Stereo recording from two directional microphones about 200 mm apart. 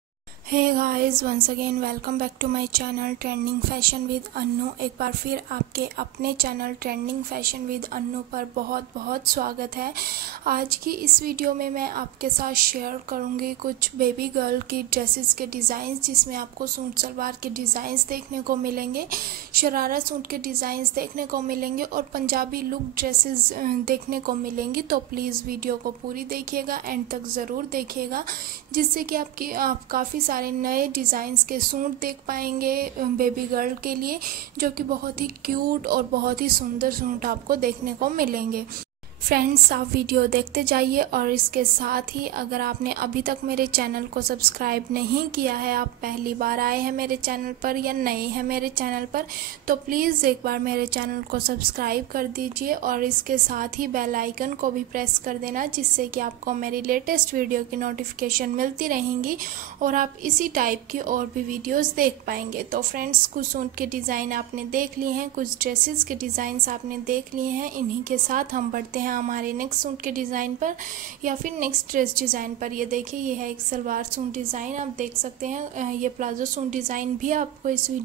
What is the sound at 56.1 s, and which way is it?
A woman's voice, 45° right (ahead or behind).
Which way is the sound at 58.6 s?
45° right (ahead or behind).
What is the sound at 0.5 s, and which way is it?
A woman's voice, 50° right (ahead or behind).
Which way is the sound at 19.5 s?
45° right (ahead or behind).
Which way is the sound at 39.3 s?
50° right (ahead or behind).